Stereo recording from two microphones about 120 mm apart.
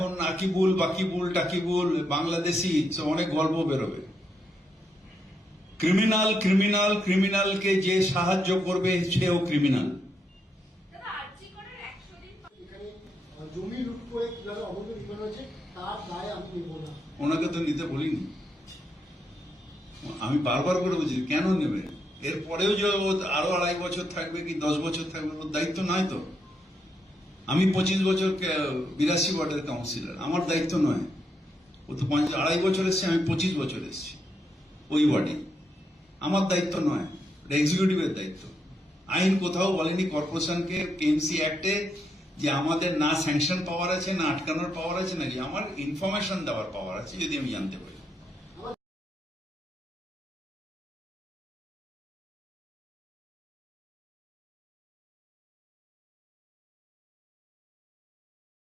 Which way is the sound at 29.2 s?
Centre (ahead or behind).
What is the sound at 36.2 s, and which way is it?
A man's voice, 65° left (ahead or behind).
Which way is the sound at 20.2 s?
Centre (ahead or behind).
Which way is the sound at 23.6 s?
70° left (ahead or behind).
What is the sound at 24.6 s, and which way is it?
A man's voice, centre (ahead or behind).